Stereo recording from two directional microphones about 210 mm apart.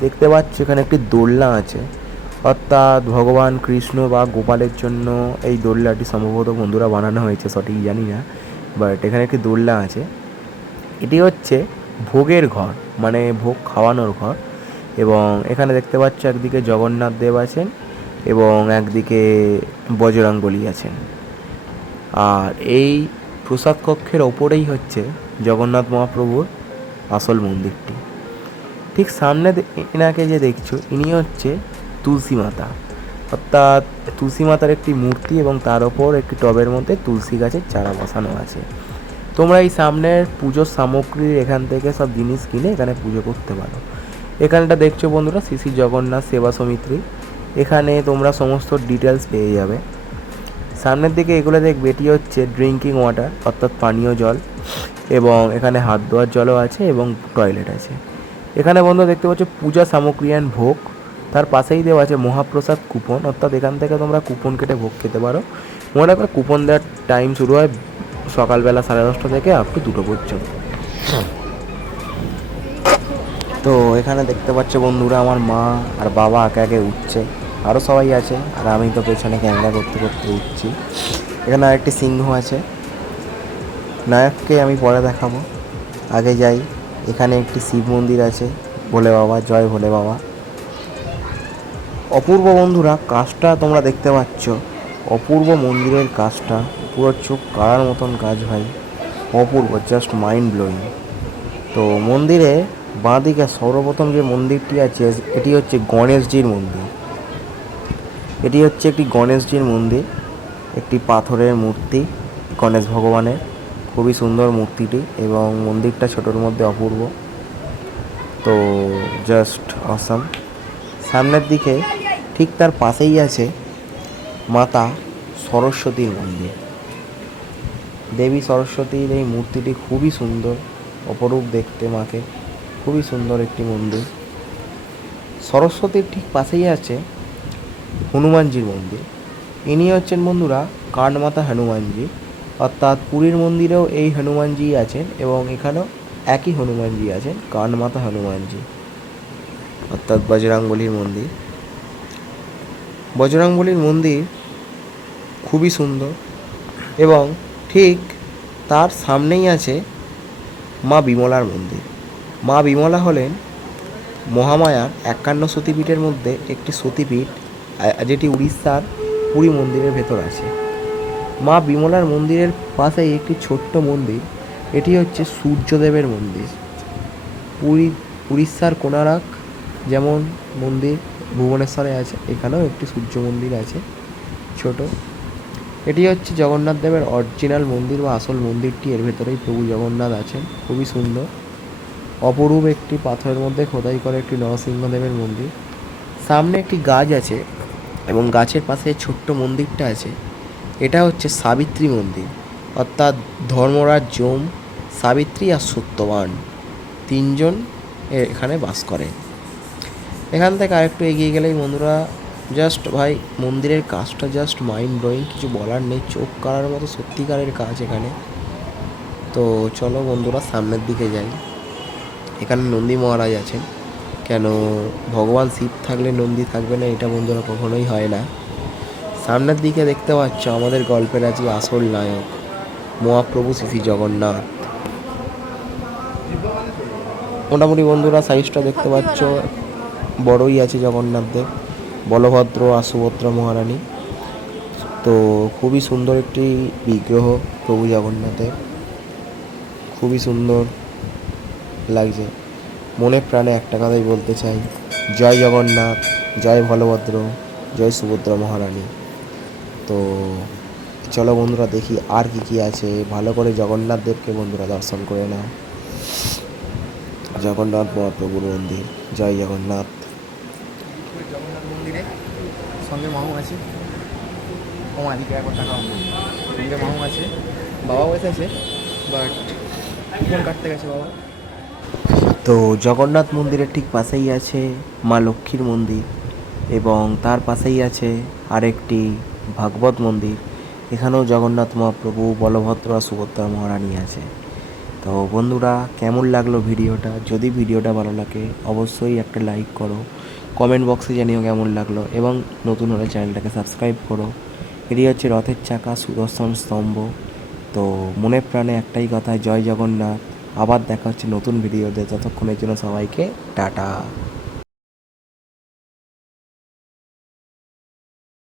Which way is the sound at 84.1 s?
15° right (ahead or behind).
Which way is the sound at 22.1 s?
10° right (ahead or behind).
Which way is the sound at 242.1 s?
10° right (ahead or behind).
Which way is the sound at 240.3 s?
15° right (ahead or behind).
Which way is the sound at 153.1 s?
5° right (ahead or behind).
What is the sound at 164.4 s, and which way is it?
Speech, 5° left (ahead or behind).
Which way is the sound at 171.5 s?
5° right (ahead or behind).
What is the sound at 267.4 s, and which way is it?
Speech, 15° right (ahead or behind).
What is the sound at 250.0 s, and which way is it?
Speech, 15° right (ahead or behind).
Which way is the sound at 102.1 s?
10° right (ahead or behind).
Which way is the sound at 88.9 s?
10° right (ahead or behind).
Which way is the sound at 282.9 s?
5° left (ahead or behind).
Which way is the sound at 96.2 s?
10° right (ahead or behind).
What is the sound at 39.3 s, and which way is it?
Speech, centre (ahead or behind).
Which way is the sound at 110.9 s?
10° right (ahead or behind).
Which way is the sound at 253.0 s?
20° right (ahead or behind).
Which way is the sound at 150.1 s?
10° right (ahead or behind).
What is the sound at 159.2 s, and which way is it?
Speech, 5° right (ahead or behind).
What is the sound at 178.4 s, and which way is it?
Speech, centre (ahead or behind).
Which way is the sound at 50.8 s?
10° right (ahead or behind).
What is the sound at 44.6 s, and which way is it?
Speech, 5° right (ahead or behind).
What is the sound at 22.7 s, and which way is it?
Speech, 5° right (ahead or behind).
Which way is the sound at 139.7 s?
5° right (ahead or behind).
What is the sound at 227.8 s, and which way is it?
Speech, centre (ahead or behind).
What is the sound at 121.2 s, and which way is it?
Speech, 5° right (ahead or behind).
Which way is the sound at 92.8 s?
10° right (ahead or behind).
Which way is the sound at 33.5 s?
10° right (ahead or behind).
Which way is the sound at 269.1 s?
15° right (ahead or behind).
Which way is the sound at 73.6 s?
10° right (ahead or behind).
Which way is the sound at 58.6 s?
10° right (ahead or behind).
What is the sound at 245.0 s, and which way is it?
Speech, 10° right (ahead or behind).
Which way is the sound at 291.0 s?
20° right (ahead or behind).